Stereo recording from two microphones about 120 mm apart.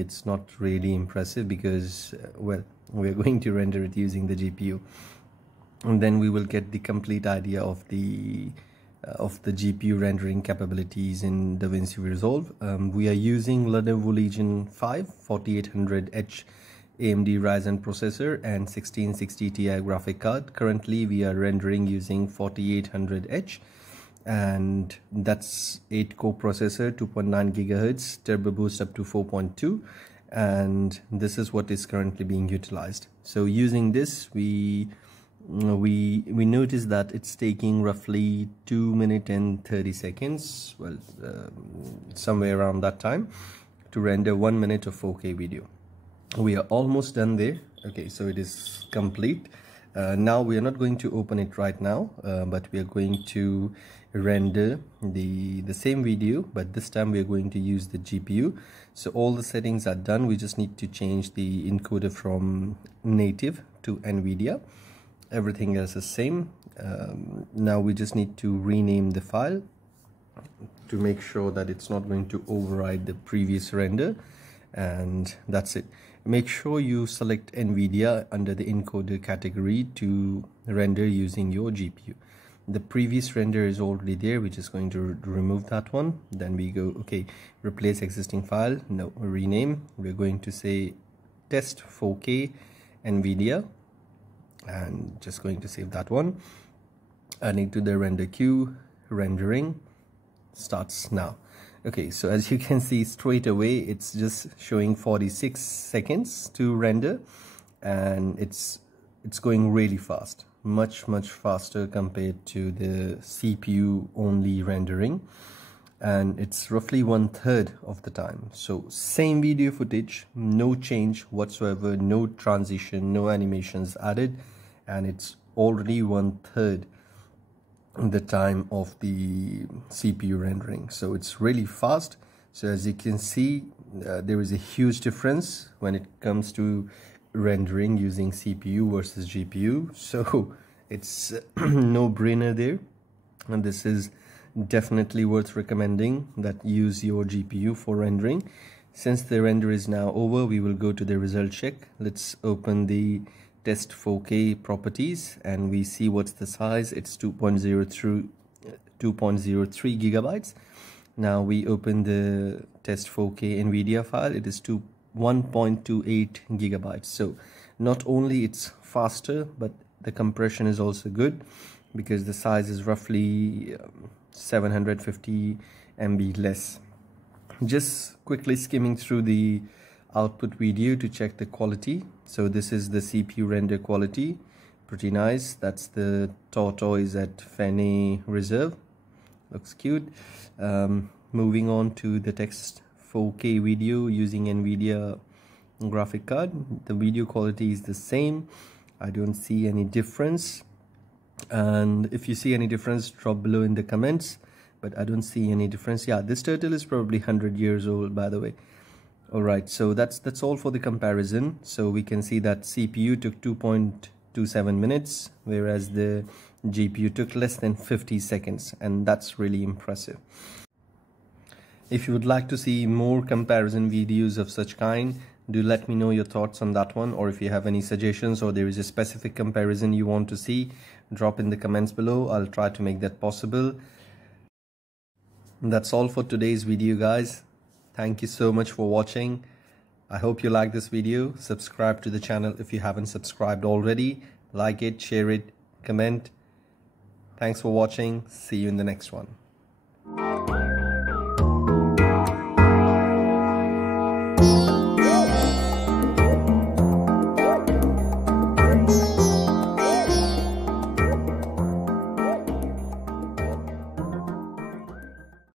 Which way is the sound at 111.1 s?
Centre (ahead or behind).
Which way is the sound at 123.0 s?
15° right (ahead or behind).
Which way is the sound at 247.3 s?
Centre (ahead or behind).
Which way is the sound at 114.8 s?
15° right (ahead or behind).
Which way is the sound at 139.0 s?
Centre (ahead or behind).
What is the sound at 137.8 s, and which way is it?
Speech, 15° right (ahead or behind).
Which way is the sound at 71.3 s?
Centre (ahead or behind).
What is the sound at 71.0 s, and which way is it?
Speech, 25° left (ahead or behind).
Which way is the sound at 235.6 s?
Centre (ahead or behind).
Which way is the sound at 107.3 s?
25° right (ahead or behind).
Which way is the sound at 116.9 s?
10° right (ahead or behind).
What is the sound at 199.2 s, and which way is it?
Speech, centre (ahead or behind).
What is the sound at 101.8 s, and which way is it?
Speech, 10° right (ahead or behind).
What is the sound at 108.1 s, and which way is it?
Speech, 15° right (ahead or behind).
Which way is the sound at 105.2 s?
Centre (ahead or behind).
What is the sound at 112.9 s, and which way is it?
Speech, 10° right (ahead or behind).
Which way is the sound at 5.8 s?
5° right (ahead or behind).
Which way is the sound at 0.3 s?
15° right (ahead or behind).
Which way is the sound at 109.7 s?
Centre (ahead or behind).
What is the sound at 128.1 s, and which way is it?
Speech, 5° right (ahead or behind).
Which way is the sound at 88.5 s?
Centre (ahead or behind).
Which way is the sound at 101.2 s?
Centre (ahead or behind).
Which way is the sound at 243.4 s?
Centre (ahead or behind).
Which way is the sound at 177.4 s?
Centre (ahead or behind).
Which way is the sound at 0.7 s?
Centre (ahead or behind).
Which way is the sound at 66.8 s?
Centre (ahead or behind).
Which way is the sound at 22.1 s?
5° right (ahead or behind).